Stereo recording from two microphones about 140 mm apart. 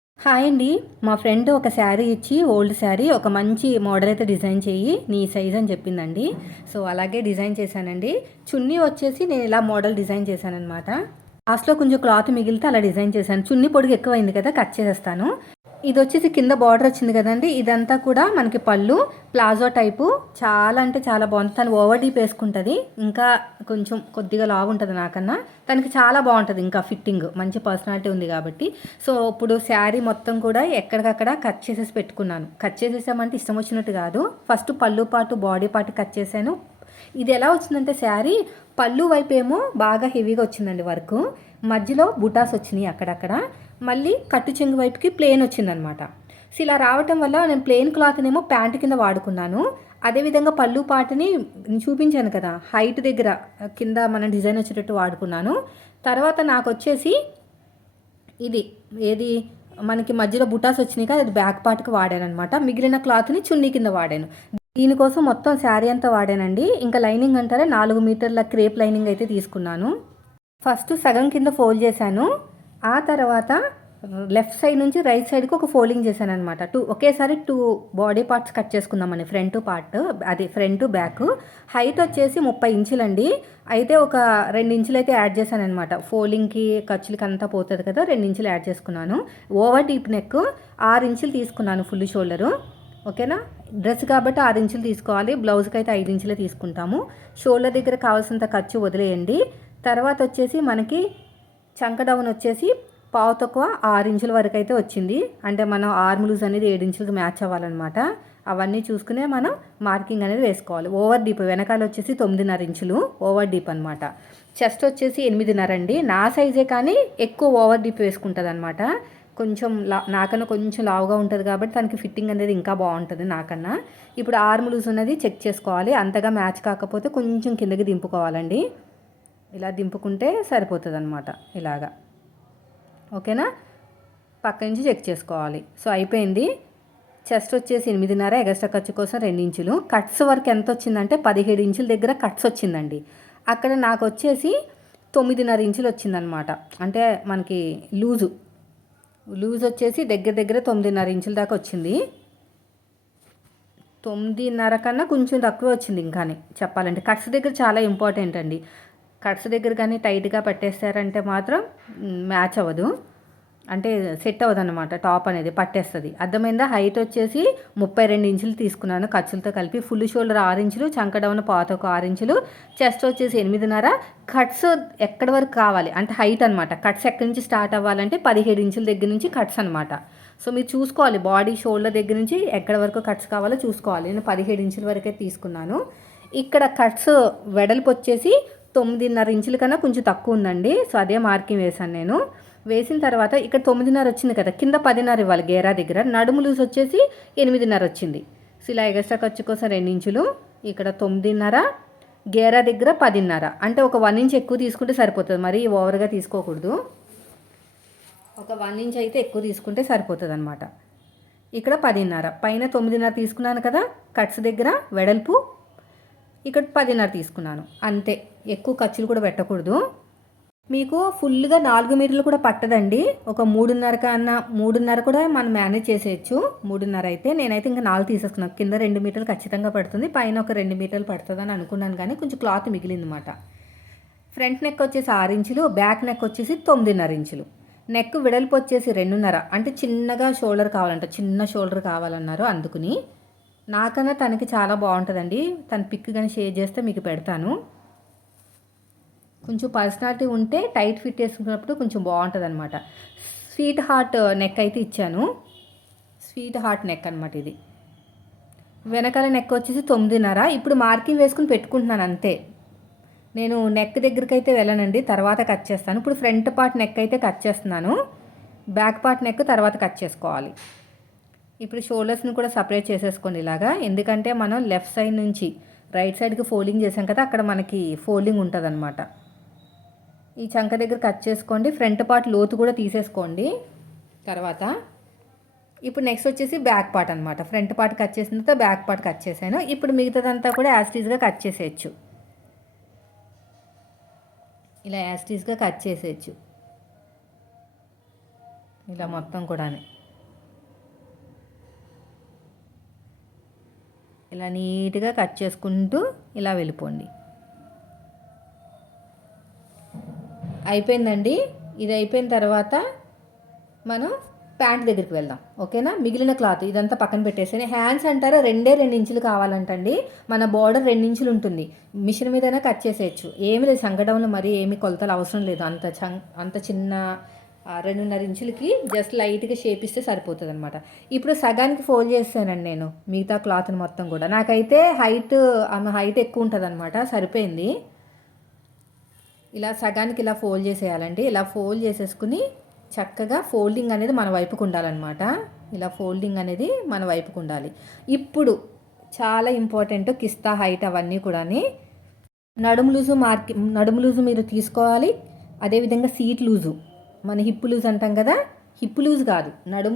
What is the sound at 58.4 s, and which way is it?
A woman's voice, 20° left (ahead or behind).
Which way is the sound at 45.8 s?
35° left (ahead or behind).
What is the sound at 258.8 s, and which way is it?
A woman's voice, 15° left (ahead or behind).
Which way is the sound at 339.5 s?
25° left (ahead or behind).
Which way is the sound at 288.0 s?
20° left (ahead or behind).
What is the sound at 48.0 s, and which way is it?
A woman's voice, 10° left (ahead or behind).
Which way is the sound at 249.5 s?
20° left (ahead or behind).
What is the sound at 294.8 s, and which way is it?
A woman's voice, 25° left (ahead or behind).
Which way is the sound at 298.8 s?
20° left (ahead or behind).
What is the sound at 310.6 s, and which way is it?
A woman's voice, 25° left (ahead or behind).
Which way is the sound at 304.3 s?
15° left (ahead or behind).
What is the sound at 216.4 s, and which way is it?
A woman's voice, 15° left (ahead or behind).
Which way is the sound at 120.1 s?
10° left (ahead or behind).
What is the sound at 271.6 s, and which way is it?
A woman's voice, 15° left (ahead or behind).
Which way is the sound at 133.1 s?
10° left (ahead or behind).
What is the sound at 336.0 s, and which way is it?
A woman's voice, 25° left (ahead or behind).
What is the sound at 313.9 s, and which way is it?
A woman's voice, 25° left (ahead or behind).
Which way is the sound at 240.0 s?
20° left (ahead or behind).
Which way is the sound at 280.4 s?
15° left (ahead or behind).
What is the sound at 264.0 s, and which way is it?
A woman's voice, 20° left (ahead or behind).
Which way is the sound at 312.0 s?
25° left (ahead or behind).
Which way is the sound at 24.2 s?
10° left (ahead or behind).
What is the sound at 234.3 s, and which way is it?
A woman's voice, 15° left (ahead or behind).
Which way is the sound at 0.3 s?
15° left (ahead or behind).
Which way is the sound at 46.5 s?
15° left (ahead or behind).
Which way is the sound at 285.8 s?
20° left (ahead or behind).